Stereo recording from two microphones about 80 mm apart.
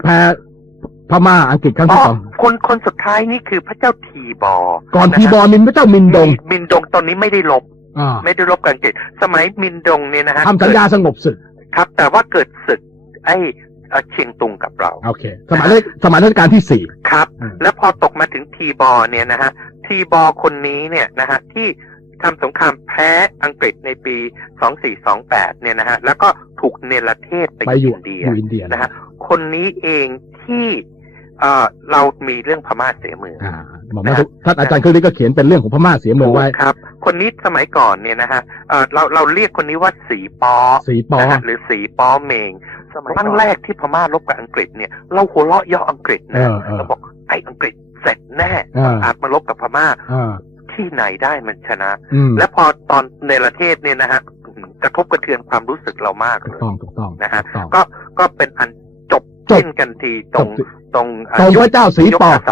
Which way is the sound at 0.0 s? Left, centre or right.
Left.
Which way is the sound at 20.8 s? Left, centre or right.
Left.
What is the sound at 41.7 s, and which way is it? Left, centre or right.
A man's voice, left.